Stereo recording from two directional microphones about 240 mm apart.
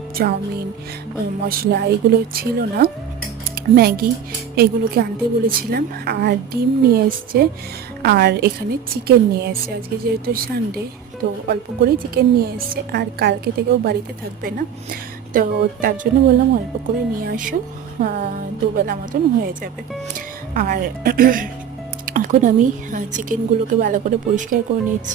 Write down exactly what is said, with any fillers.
Chowmein মশলা এগুলো ছিল না, ম্যাগি এগুলোকে আনতে বলেছিলাম। আর ডিম নিয়ে এসছে, আর এখানে চিকেন নিয়ে এসছে। আজকে যেহেতু সানডে তো অল্প করেই চিকেন নিয়ে এসছে, আর কালকে থেকেও বাড়িতে থাকবে না, তো তার জন্য বললাম অল্প করে নিয়ে আসো, দুবেলা মতন হয়ে যাবে। আর এখন আমি চিকেনগুলোকে ভালো করে পরিষ্কার করে নিচ্ছি।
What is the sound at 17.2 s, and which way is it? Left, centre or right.
Speech, right.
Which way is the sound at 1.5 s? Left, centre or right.
Right.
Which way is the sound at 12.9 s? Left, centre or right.
Right.